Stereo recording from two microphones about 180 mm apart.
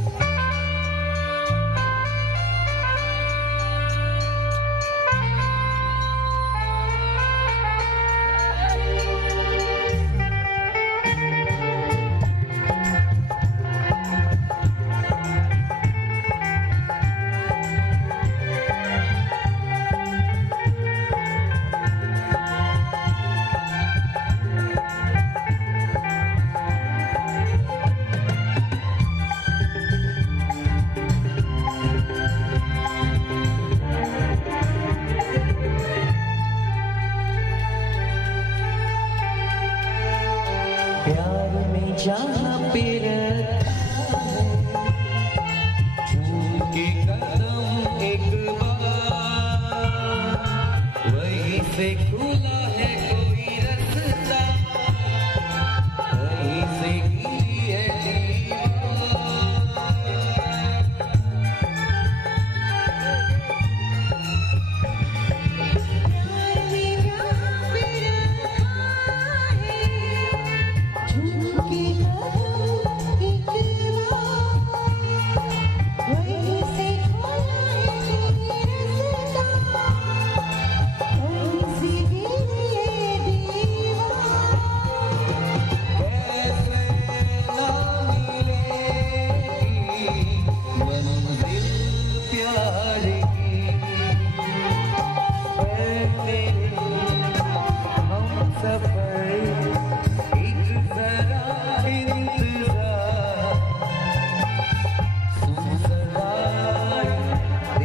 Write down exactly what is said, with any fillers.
प्यार में जहाँ पे रहता है झूम के कदम एक बार वहीं से खुला है कोई रास्ता वहीं से गिरी है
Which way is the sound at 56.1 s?
5° right (ahead or behind).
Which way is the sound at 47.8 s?
20° left (ahead or behind).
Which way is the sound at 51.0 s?
40° right (ahead or behind).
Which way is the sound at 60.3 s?
65° left (ahead or behind).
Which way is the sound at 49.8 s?
10° right (ahead or behind).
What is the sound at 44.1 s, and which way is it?
Music, 20° left (ahead or behind).